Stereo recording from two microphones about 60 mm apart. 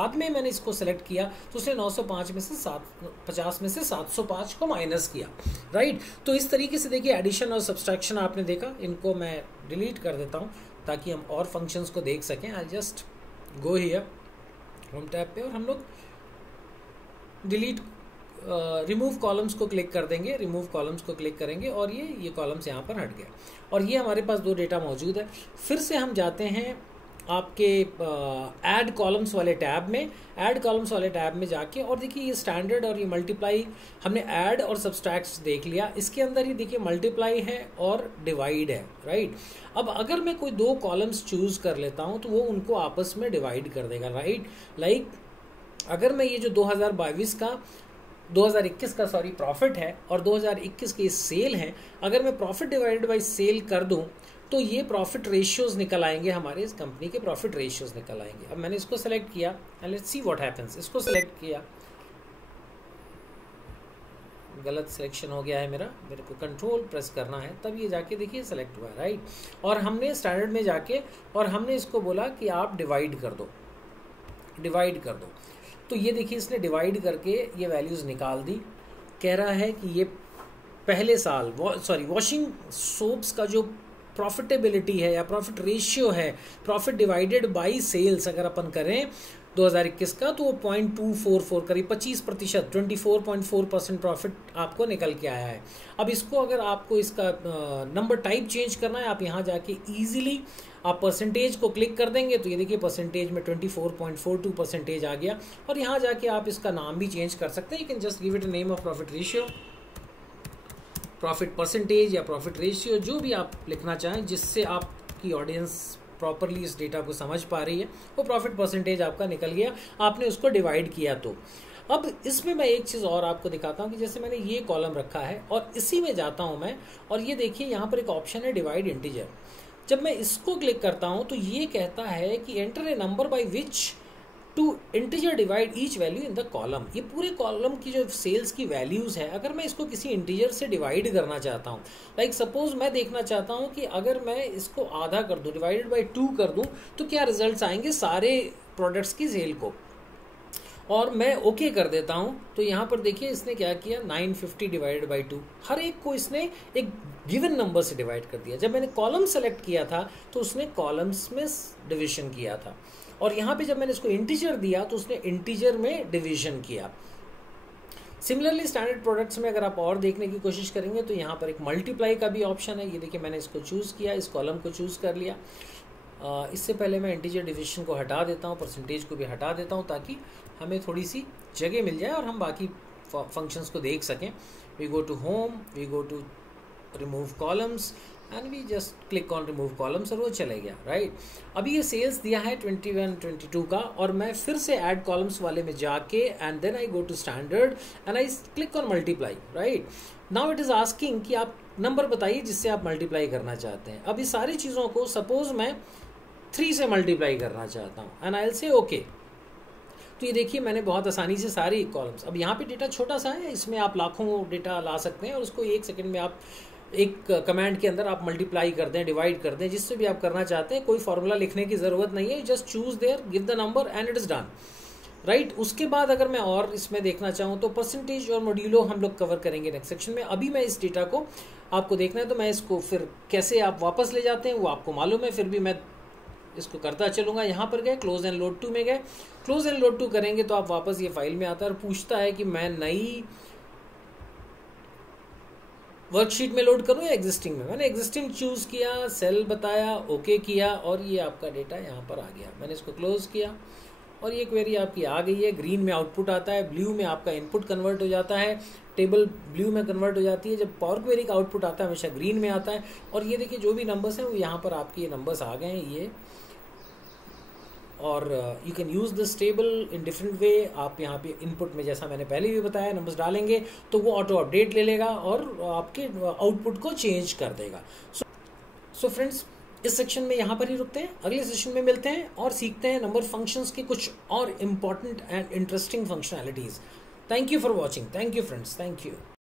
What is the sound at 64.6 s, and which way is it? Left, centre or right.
Speech, centre.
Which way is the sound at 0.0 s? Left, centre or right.
Centre.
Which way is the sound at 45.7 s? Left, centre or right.
Centre.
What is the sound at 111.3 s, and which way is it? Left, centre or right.
Speech, centre.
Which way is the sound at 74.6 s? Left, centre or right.
Centre.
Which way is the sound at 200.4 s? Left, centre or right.
Centre.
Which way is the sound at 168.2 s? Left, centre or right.
Centre.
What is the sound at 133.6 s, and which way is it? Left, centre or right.
Speech, centre.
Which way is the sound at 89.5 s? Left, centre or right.
Centre.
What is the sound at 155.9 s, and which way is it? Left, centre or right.
Speech, centre.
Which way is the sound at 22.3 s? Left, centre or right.
Centre.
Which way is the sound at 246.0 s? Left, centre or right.
Centre.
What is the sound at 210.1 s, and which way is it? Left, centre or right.
Speech, centre.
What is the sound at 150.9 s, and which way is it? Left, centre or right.
Speech, centre.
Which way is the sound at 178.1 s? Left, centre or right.
Centre.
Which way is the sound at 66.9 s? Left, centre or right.
Centre.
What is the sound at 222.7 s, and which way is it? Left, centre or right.
Speech, centre.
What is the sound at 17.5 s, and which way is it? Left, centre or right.
Speech, centre.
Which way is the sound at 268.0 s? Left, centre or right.
Centre.